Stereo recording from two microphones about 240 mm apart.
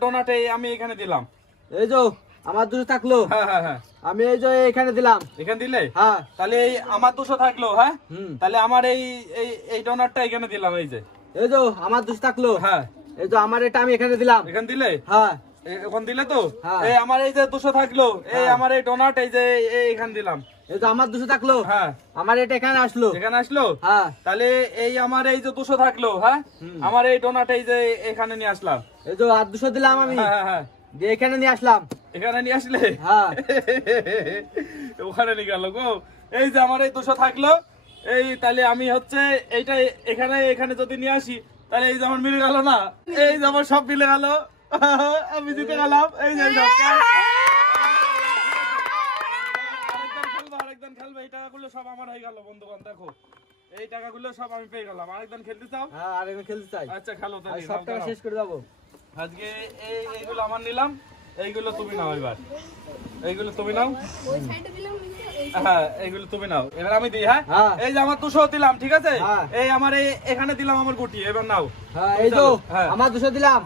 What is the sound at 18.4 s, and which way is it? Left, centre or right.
A man's voice, right.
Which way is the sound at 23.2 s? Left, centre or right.
Centre.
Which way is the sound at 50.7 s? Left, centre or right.
Right.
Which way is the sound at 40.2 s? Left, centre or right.
Right.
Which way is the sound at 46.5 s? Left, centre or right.
Right.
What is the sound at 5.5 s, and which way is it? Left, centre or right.
Speech, centre.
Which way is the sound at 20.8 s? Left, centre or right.
Right.